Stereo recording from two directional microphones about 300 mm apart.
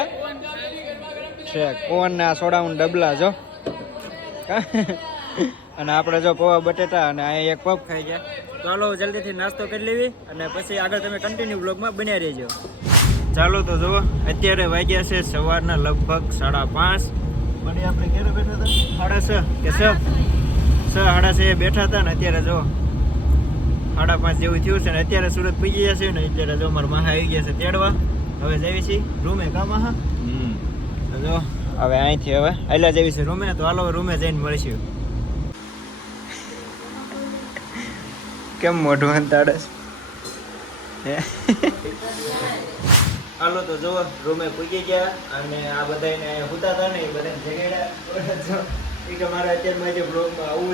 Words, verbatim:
છે કોન ને આ સોડાઉન ડબલા જો અને આપણે જો પૌવા બટેટા અને અહીંયા એક પપ ખાઈ ગયા. ચાલો જલ્દીથી નાસ્તો કરી લેવી અને પછી આગળ તમે કન્ટિન્યુ બ્લોગમાં બન્યા રહેજો. ચાલો તો જુઓ અત્યારે વાગ્યા છે સવારના લગભગ સાડા પાંચ. મને આપણે ક્યારે બેઠા હતા સાડા છ કે છ છ સાડા છ બેઠા હતા ને અત્યારે જો સાડા પાંચ જેવું થયું છે ને અત્યારે સુરત પહોંચી ગયા છે ને અત્યારે જો મારા માહા આવી ગયા છે તેડવા. હવે જઈએ છીએ રૂમે કામ હા જો હવે અહીંથી હવે આયલા જઈએ છે રૂમે. તો હાલો રૂમે જઈને મળીશું. કેમ મોઢું અંતાડે છે હાલો તો જો રૂમે પૂજી ગયા અને આ બધાને હુતા હતા ને એ બધાને જગાડ્યા કે મારે અત્યારમાં જે બ્લોગમાં આવું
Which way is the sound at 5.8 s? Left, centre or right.
Centre.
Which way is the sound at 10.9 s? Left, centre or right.
Centre.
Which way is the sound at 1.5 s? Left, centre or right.
Centre.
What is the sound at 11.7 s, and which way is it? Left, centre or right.
Speech, right.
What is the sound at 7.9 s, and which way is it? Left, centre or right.
Speech, centre.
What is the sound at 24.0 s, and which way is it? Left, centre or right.
Speech, centre.